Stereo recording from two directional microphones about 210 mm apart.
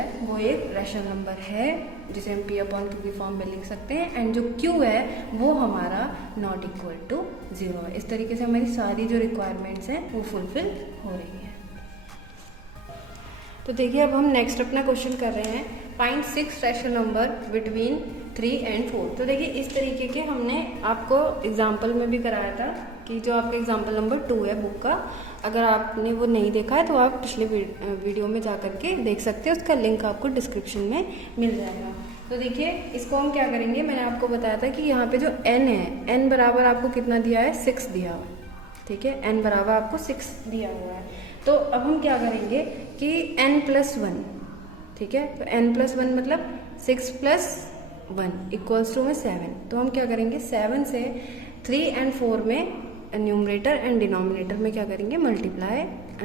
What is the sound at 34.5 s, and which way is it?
A woman's voice, 45° right (ahead or behind).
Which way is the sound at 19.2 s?
45° right (ahead or behind).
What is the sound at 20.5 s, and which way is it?
A woman's voice, 25° right (ahead or behind).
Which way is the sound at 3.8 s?
50° right (ahead or behind).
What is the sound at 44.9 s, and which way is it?
A woman's voice, 45° right (ahead or behind).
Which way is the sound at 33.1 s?
35° right (ahead or behind).